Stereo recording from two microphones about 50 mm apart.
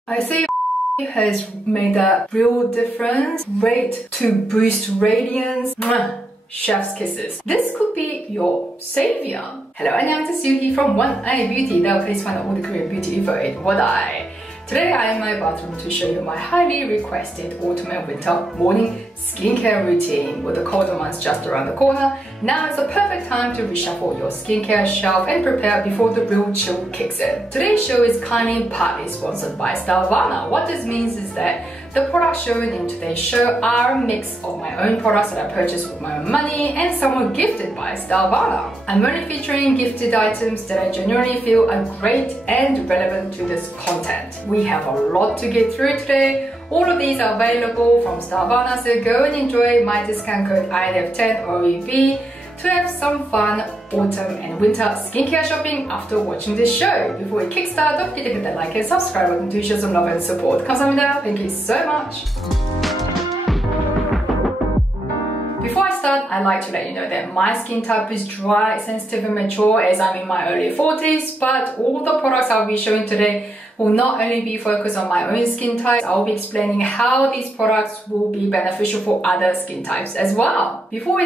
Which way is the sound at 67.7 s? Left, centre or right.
Left.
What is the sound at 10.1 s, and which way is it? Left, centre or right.
A woman's voice, centre.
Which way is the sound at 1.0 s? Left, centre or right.
Left.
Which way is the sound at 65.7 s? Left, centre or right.
Left.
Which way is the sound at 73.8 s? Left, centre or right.
Left.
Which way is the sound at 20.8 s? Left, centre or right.
Left.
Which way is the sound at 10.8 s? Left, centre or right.
Left.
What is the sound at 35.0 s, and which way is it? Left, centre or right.
A woman's voice, left.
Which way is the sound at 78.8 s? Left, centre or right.
Left.